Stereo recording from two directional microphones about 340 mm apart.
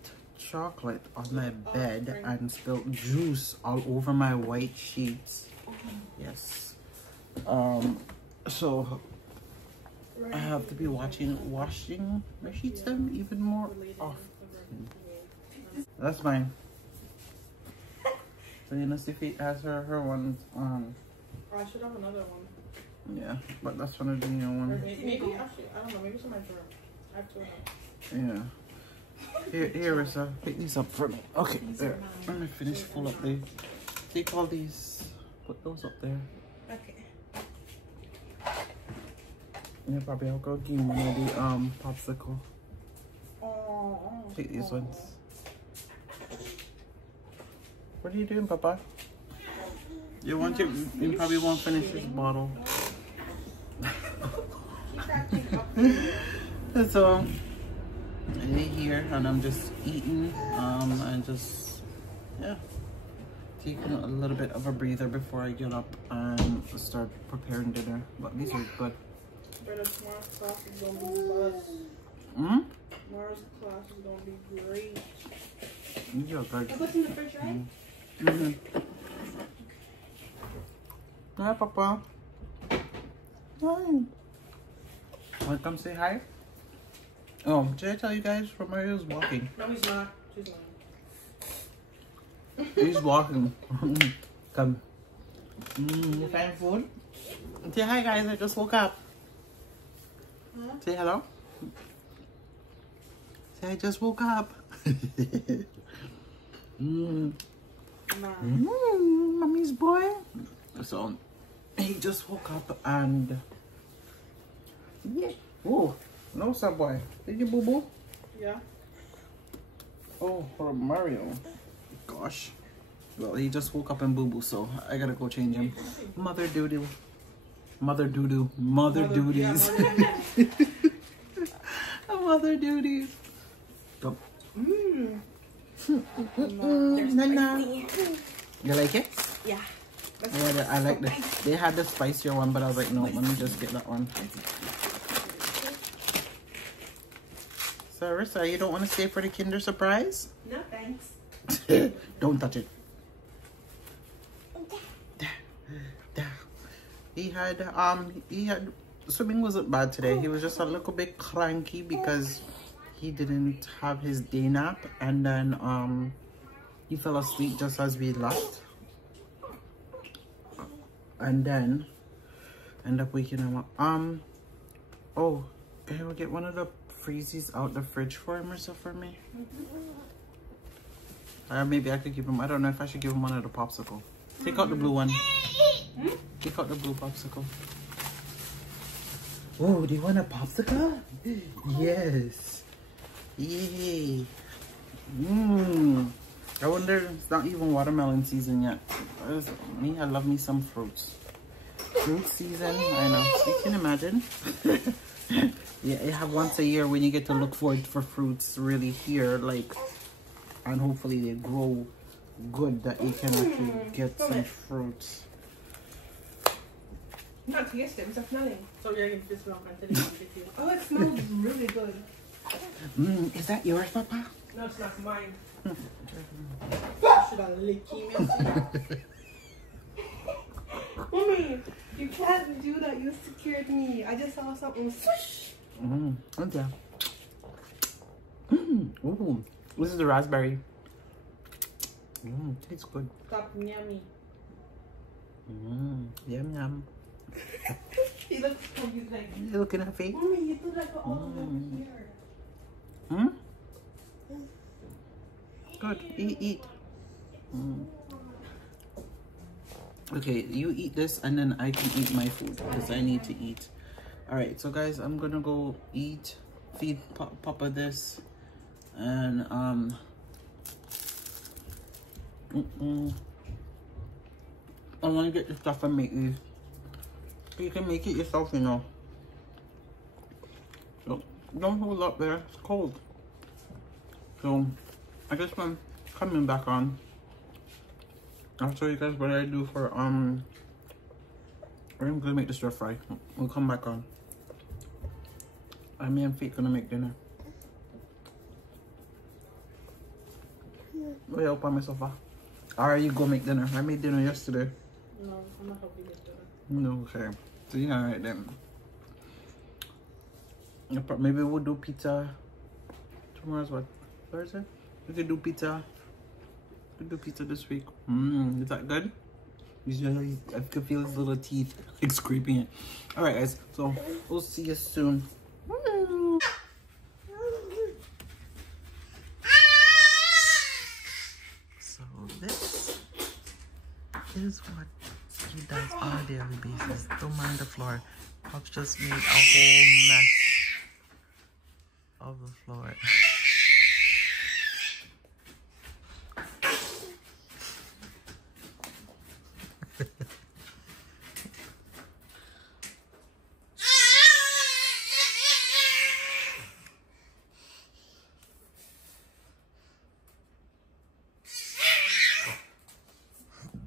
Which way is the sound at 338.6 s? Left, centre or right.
Centre.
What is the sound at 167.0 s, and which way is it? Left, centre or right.
Speech, centre.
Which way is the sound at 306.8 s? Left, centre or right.
Centre.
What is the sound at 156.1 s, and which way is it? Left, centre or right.
Music, centre.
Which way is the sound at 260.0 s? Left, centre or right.
Centre.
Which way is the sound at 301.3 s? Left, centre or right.
Centre.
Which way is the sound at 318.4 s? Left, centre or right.
Centre.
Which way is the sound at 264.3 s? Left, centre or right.
Centre.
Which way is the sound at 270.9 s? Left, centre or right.
Centre.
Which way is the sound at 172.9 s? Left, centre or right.
Centre.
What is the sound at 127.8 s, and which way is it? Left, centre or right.
Speech, centre.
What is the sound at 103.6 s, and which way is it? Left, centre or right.
Speech, centre.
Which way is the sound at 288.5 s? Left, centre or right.
Centre.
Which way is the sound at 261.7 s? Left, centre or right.
Centre.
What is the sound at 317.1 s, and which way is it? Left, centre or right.
Speech, centre.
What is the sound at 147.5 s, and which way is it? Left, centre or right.
Speech, centre.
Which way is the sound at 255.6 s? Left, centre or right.
Centre.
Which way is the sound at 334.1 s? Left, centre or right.
Centre.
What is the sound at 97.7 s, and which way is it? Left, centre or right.
Speech, centre.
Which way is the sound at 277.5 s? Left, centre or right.
Centre.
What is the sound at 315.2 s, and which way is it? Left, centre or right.
Speech, centre.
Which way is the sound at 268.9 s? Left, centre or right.
Centre.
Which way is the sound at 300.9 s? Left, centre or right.
Centre.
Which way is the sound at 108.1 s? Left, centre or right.
Centre.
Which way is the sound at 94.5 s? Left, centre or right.
Centre.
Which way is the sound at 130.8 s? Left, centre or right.
Centre.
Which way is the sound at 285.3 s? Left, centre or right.
Centre.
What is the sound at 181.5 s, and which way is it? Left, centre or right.
Speech, centre.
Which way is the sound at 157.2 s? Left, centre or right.
Centre.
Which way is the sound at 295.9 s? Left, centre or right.
Centre.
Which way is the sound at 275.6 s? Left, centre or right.
Centre.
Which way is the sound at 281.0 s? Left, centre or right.
Centre.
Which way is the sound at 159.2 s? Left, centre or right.
Centre.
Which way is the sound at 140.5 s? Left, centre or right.
Centre.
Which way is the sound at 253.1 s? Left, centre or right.
Centre.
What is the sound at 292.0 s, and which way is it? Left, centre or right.
Speech, centre.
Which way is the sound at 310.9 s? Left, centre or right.
Centre.